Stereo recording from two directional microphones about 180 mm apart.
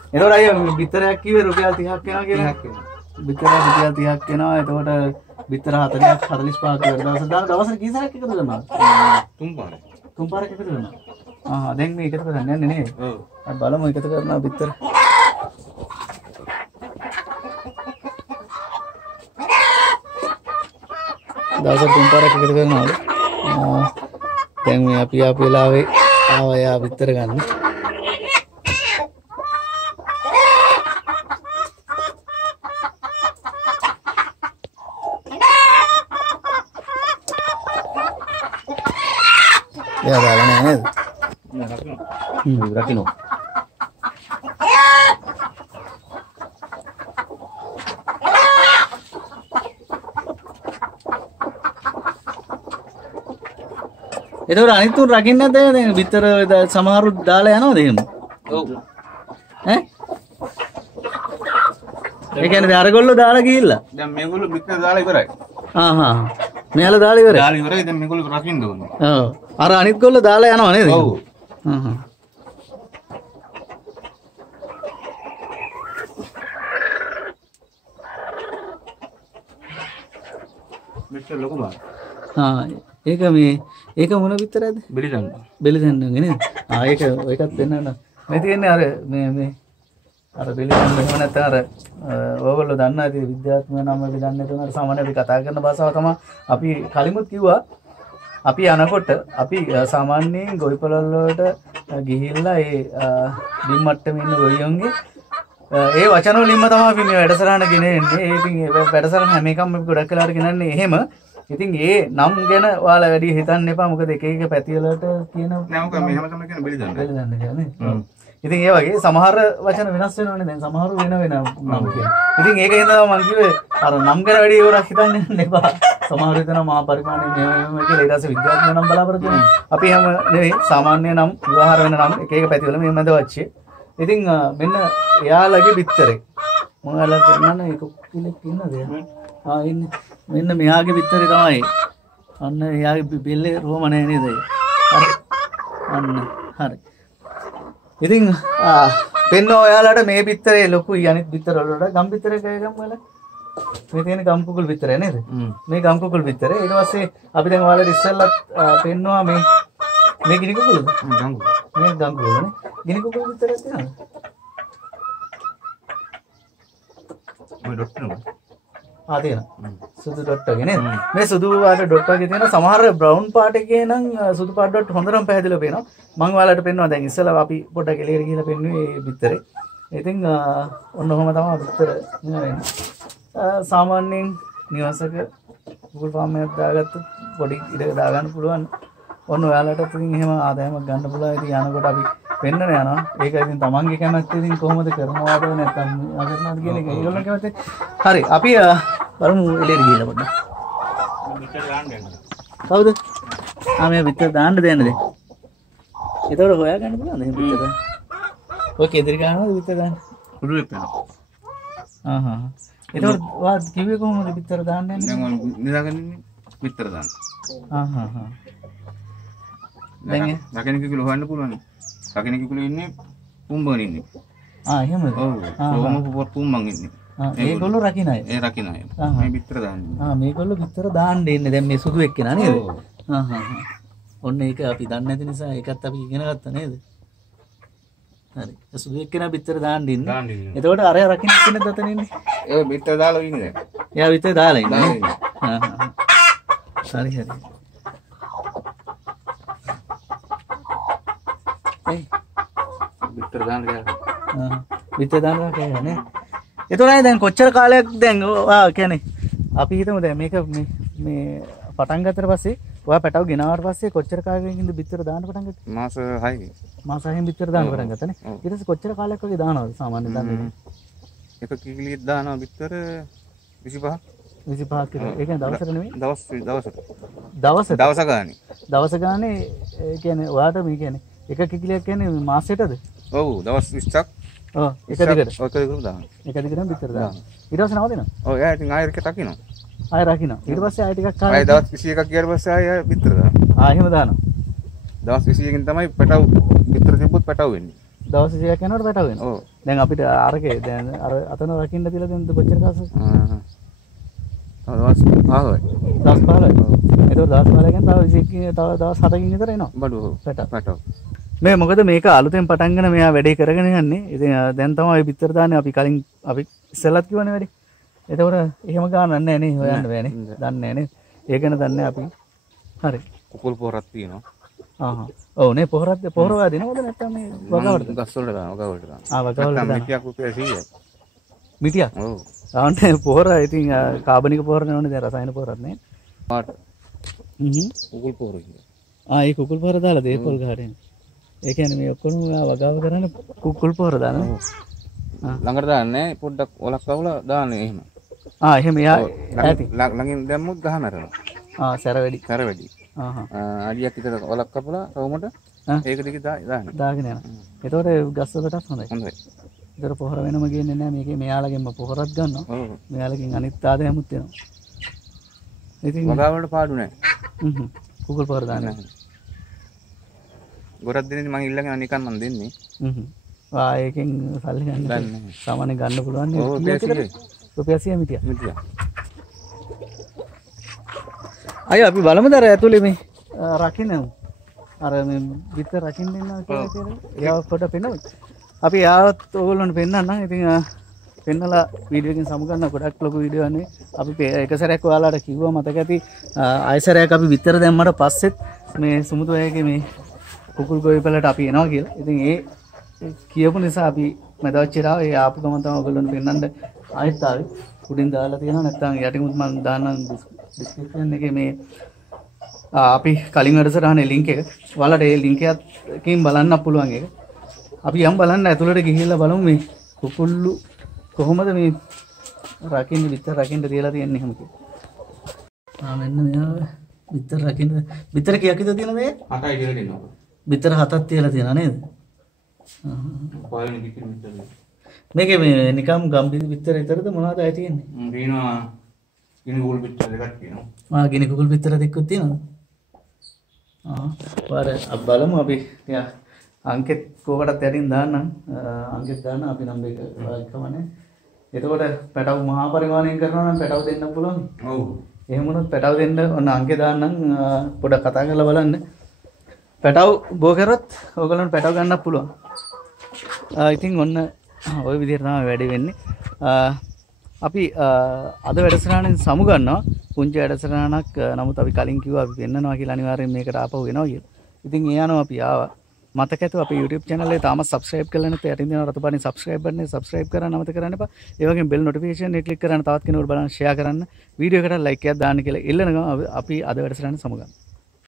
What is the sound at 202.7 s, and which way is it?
Speech, 20° left (ahead or behind).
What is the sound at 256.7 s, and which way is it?
A man's voice, 5° left (ahead or behind).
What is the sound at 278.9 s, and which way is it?
Speech, 20° left (ahead or behind).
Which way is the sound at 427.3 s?
10° right (ahead or behind).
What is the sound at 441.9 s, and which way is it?
Speech, 20° right (ahead or behind).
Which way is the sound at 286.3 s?
20° left (ahead or behind).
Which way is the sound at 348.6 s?
Centre (ahead or behind).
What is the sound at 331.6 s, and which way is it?
Speech, 10° left (ahead or behind).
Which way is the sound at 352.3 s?
15° right (ahead or behind).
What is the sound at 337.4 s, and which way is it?
Speech, 50° left (ahead or behind).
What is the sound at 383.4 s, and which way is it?
Speech, 20° left (ahead or behind).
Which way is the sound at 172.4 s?
10° left (ahead or behind).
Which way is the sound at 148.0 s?
20° left (ahead or behind).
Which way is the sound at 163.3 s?
10° left (ahead or behind).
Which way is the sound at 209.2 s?
45° left (ahead or behind).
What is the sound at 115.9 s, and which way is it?
A man's voice, 10° right (ahead or behind).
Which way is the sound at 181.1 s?
10° left (ahead or behind).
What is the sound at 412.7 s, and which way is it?
Speech, 5° left (ahead or behind).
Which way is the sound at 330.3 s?
40° left (ahead or behind).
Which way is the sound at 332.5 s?
15° left (ahead or behind).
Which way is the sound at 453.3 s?
30° left (ahead or behind).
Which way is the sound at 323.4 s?
5° right (ahead or behind).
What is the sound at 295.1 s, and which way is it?
Speech, 5° right (ahead or behind).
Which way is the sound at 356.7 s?
10° left (ahead or behind).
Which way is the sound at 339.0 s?
40° left (ahead or behind).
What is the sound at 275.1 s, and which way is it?
Speech, 10° left (ahead or behind).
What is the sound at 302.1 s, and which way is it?
Speech, 25° left (ahead or behind).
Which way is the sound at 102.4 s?
5° left (ahead or behind).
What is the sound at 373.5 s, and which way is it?
Speech, 20° left (ahead or behind).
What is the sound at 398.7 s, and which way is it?
Speech, 10° left (ahead or behind).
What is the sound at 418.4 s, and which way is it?
Speech, centre (ahead or behind).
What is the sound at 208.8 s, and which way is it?
Goose, 30° left (ahead or behind).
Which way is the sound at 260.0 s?
45° left (ahead or behind).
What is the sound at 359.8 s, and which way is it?
Speech, 20° left (ahead or behind).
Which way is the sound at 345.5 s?
30° right (ahead or behind).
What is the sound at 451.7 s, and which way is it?
Speech, 10° left (ahead or behind).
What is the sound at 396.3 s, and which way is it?
Speech, centre (ahead or behind).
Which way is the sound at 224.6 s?
10° left (ahead or behind).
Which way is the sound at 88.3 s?
5° left (ahead or behind).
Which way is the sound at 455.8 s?
10° left (ahead or behind).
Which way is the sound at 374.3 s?
20° left (ahead or behind).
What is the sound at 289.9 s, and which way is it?
Speech, 15° left (ahead or behind).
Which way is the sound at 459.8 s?
5° left (ahead or behind).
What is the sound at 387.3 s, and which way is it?
Speech, 20° left (ahead or behind).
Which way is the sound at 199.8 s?
Centre (ahead or behind).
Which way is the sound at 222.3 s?
10° right (ahead or behind).